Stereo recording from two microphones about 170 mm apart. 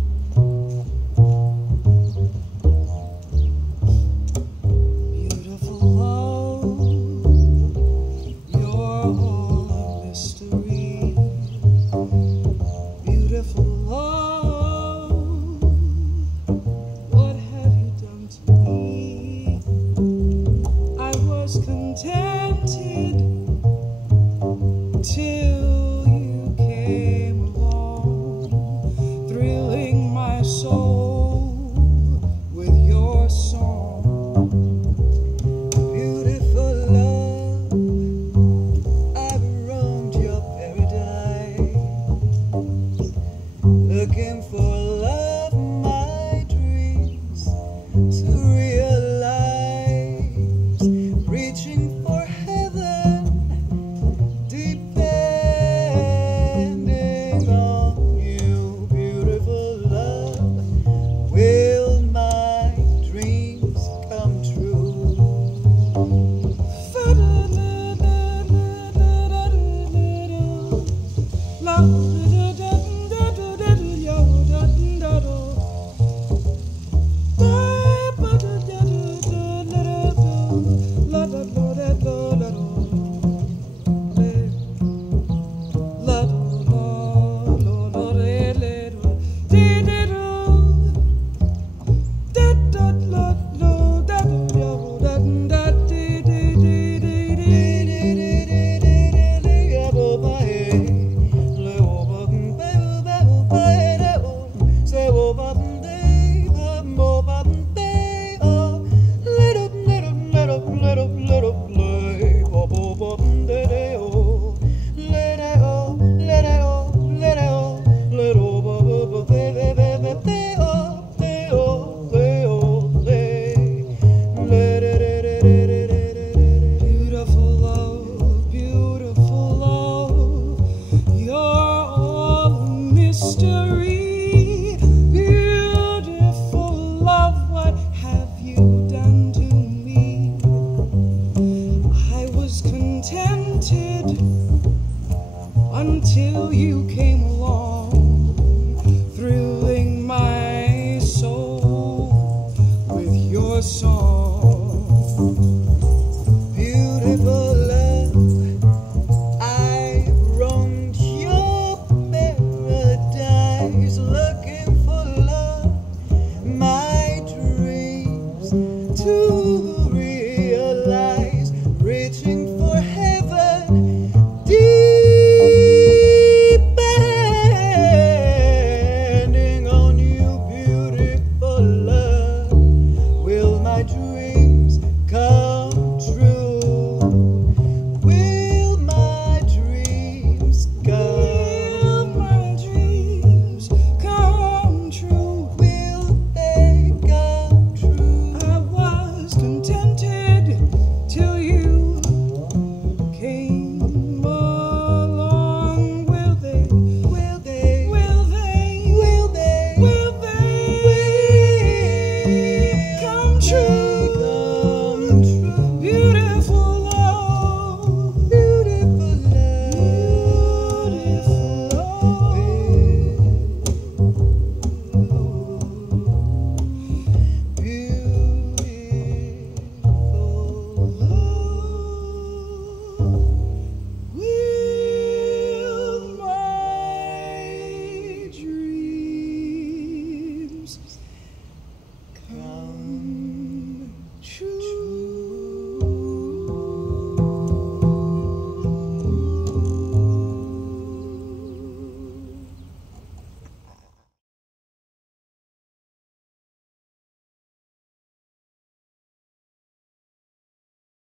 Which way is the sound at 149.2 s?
10° right (ahead or behind).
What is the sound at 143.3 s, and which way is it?
Music, 10° right (ahead or behind).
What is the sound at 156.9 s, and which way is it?
Music, 10° right (ahead or behind).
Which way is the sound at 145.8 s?
10° right (ahead or behind).